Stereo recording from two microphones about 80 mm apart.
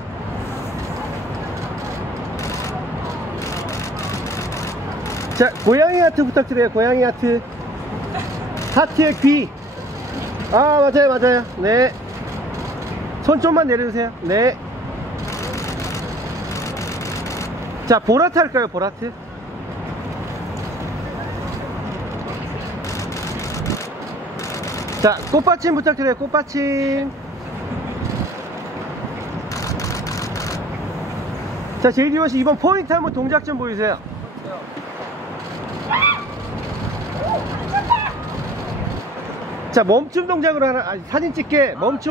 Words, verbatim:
자, 고양이 하트 부탁드려요. 고양이 하트. 하트의 귀. 아, 맞아요, 맞아요. 네. 손 좀만 내려주세요. 네. 자, 볼하트 할까요? 볼하트. 자, 꽃받침 부탁드려요. 꽃받침. 자, 제이디워시 이번 포인트 한번 동작 좀 보여주세요. 자, 멈춤 동작으로 하나, 아니, 사진 찍게 멈춤.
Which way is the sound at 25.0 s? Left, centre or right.
Right.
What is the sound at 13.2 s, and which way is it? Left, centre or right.
Speech, right.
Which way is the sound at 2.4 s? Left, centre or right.
Left.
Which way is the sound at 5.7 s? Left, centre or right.
Right.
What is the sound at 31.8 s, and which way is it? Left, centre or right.
Speech, right.